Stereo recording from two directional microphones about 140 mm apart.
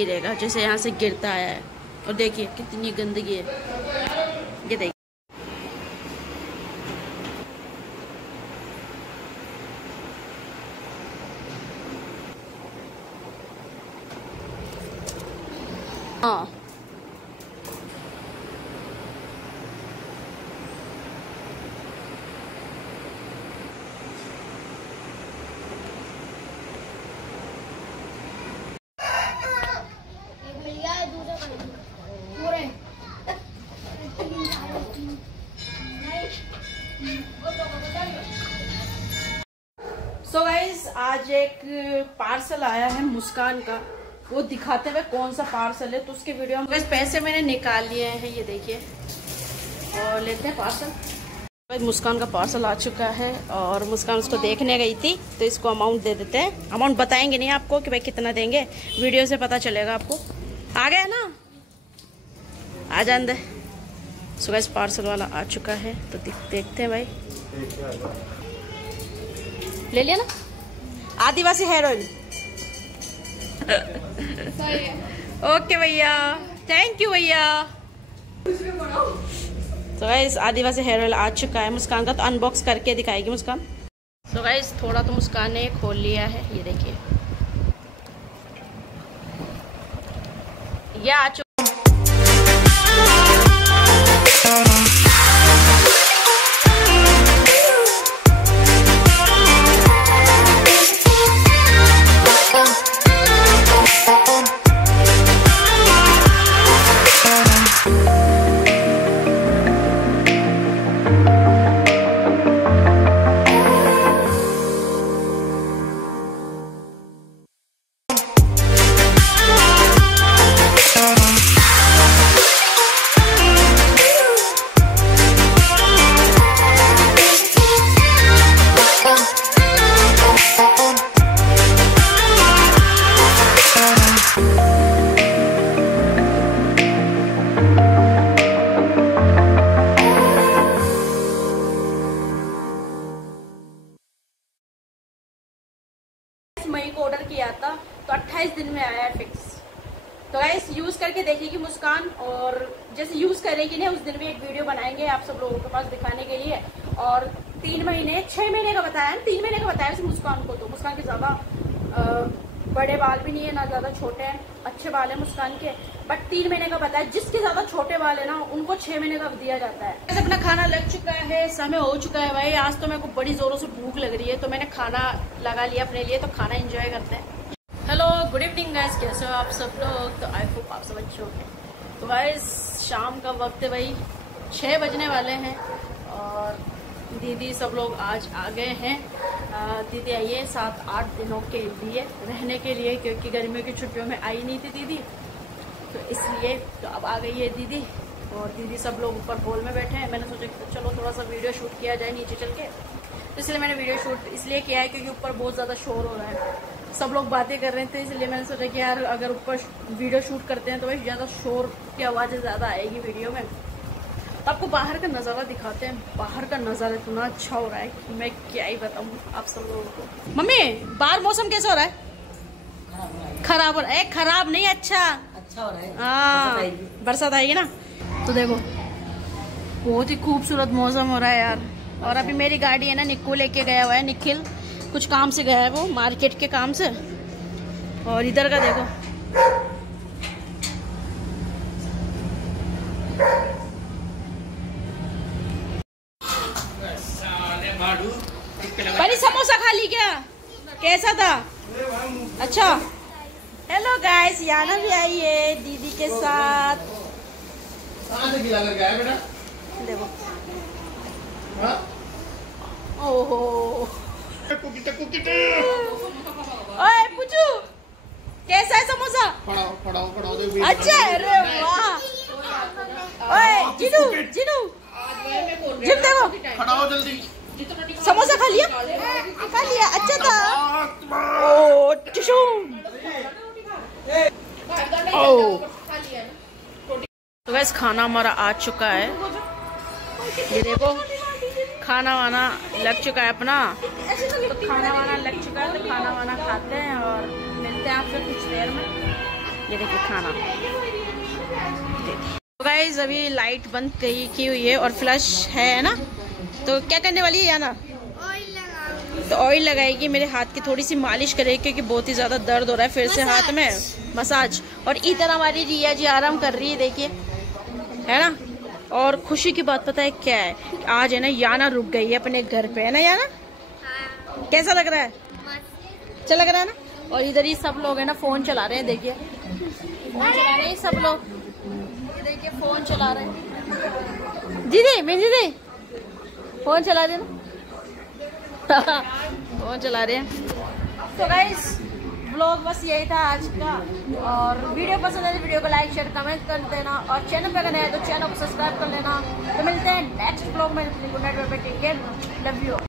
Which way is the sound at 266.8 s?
10° right (ahead or behind).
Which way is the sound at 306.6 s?
10° right (ahead or behind).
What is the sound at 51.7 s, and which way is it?
A woman's voice, 15° right (ahead or behind).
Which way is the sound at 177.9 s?
10° right (ahead or behind).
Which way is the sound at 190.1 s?
10° right (ahead or behind).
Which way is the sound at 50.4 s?
25° right (ahead or behind).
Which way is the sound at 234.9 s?
35° right (ahead or behind).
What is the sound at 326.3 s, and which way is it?
Speech, 20° right (ahead or behind).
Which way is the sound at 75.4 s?
10° right (ahead or behind).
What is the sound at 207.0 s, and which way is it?
A woman's voice, 15° right (ahead or behind).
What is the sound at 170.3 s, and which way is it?
A woman's voice, 15° right (ahead or behind).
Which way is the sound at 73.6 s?
5° right (ahead or behind).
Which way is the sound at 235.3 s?
40° right (ahead or behind).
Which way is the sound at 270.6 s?
5° right (ahead or behind).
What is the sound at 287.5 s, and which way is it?
A woman's voice, 5° right (ahead or behind).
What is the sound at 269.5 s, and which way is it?
Speech, 85° right.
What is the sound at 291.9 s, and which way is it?
A woman's voice, 15° right (ahead or behind).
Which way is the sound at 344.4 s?
20° right (ahead or behind).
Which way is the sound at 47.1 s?
Centre (ahead or behind).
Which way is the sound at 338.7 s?
5° right (ahead or behind).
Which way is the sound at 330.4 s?
50° right (ahead or behind).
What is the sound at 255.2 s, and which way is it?
A woman's voice, 15° right (ahead or behind).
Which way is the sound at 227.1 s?
30° right (ahead or behind).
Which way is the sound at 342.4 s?
30° right (ahead or behind).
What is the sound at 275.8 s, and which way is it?
A child's voice, 15° right (ahead or behind).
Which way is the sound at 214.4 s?
15° right (ahead or behind).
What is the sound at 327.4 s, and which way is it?
A woman's voice, 5° right (ahead or behind).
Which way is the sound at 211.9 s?
10° right (ahead or behind).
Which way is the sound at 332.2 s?
60° left (ahead or behind).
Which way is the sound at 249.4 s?
Centre (ahead or behind).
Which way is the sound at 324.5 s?
20° right (ahead or behind).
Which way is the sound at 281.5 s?
15° right (ahead or behind).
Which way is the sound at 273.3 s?
15° right (ahead or behind).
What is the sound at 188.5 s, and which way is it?
A woman's voice, 5° right (ahead or behind).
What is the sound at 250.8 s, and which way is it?
A woman's voice, 5° right (ahead or behind).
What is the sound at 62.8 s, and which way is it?
A woman's voice, 5° right (ahead or behind).